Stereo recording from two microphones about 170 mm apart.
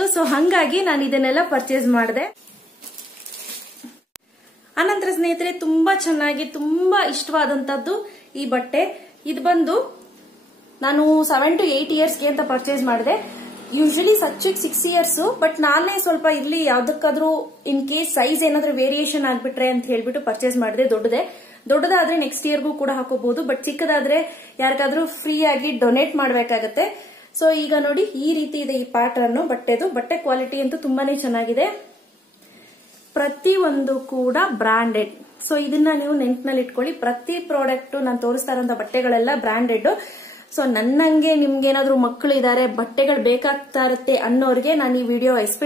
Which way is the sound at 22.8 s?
10° left (ahead or behind).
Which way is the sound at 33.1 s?
15° left (ahead or behind).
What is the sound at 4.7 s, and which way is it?
A woman's voice, centre (ahead or behind).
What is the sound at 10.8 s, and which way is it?
A woman's voice, 20° left (ahead or behind).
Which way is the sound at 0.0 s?
Centre (ahead or behind).